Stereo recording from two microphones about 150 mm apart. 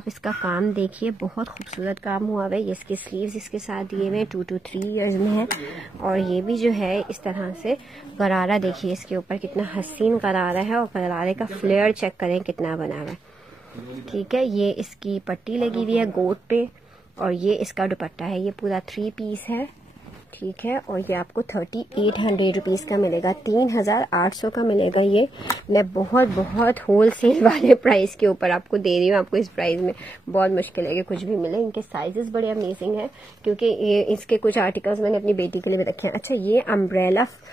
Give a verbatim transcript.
इसका काम देखिए, बहुत खूबसूरत काम हुआ है। ये इसके स्लीव्स इसके साथ दिए हुए टू टू थ्री इयर्स में है। और ये भी जो है इस तरह से गरारा देखिए इसके ऊपर कितना हसीन गरारा है, और गरारे का फ्लेयर चेक करें कितना बना हुआ है। ठीक है, ये इसकी पट्टी लगी हुई है गोट पे, और ये इसका दुपट्टा है। ये पूरा थ्री पीस है। ठीक है, और ये आपको थर्टी एट हंड्रेड रुपीज़ का मिलेगा, तीन हज़ार आठ सौ का मिलेगा। ये मैं बहुत बहुत होल सेल वाले प्राइस के ऊपर आपको दे रही हूँ। आपको इस प्राइस में बहुत मुश्किल है कि कुछ भी मिले। इनके साइजेस बड़े अमेजिंग हैं, क्योंकि ये इसके कुछ आर्टिकल्स मैंने अपनी बेटी के लिए भी रखे हैं। अच्छा, ये अम्ब्रेला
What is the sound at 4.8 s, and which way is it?
Speech, 15° left (ahead or behind).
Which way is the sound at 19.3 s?
10° left (ahead or behind).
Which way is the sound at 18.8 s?
Centre (ahead or behind).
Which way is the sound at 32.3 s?
20° right (ahead or behind).